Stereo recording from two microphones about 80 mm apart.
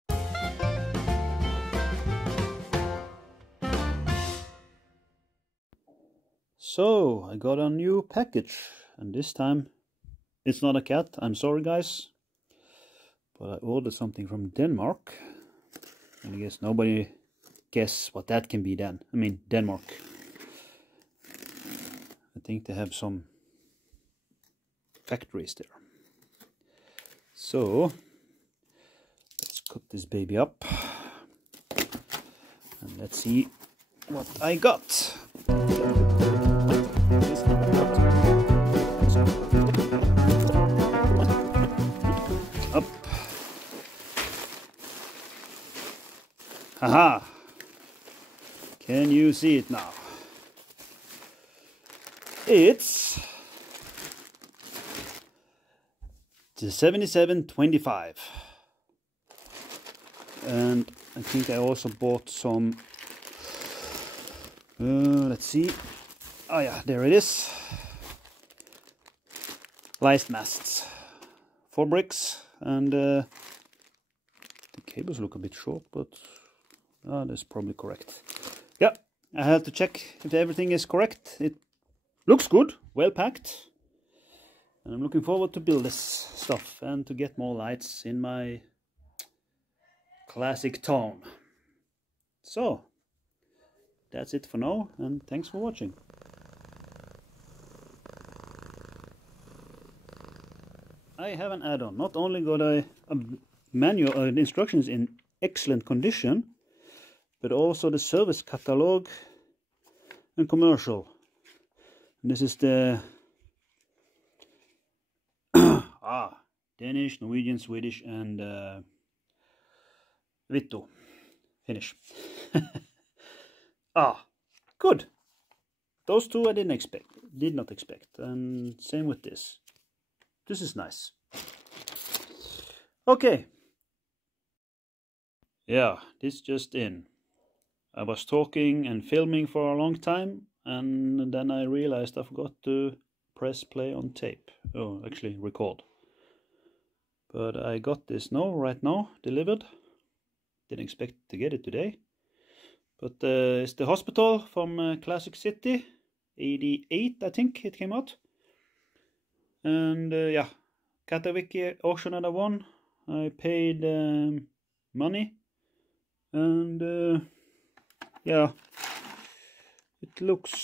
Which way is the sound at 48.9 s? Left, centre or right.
Centre.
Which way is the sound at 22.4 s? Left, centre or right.
Centre.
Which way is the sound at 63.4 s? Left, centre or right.
Centre.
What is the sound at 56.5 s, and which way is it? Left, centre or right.
Speech, centre.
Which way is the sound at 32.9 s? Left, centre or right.
Right.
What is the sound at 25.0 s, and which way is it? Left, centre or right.
Speech, centre.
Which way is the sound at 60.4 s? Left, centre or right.
Right.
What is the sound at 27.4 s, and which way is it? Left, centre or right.
Speech, centre.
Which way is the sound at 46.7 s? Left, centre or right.
Centre.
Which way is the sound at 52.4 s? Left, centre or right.
Centre.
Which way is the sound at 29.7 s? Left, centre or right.
Right.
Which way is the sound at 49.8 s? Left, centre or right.
Centre.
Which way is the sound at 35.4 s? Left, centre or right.
Centre.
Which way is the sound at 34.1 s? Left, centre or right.
Centre.